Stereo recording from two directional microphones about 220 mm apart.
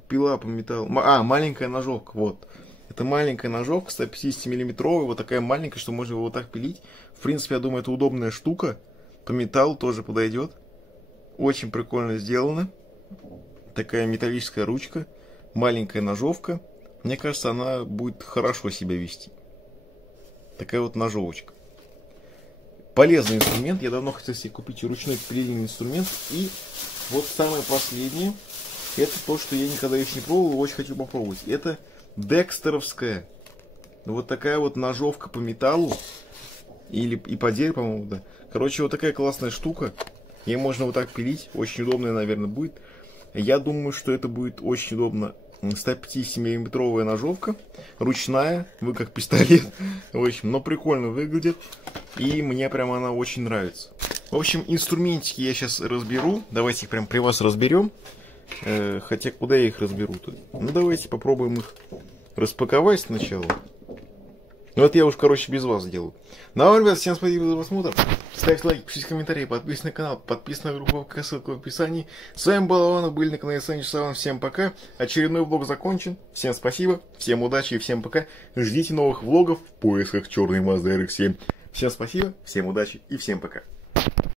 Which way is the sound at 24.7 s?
30° left (ahead or behind).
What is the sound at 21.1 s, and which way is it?
Speech, centre (ahead or behind).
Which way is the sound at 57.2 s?
30° left (ahead or behind).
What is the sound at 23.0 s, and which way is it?
Speech, centre (ahead or behind).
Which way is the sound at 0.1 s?
5° left (ahead or behind).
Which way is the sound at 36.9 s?
Centre (ahead or behind).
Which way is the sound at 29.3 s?
15° left (ahead or behind).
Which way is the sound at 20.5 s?
Centre (ahead or behind).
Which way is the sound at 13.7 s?
Centre (ahead or behind).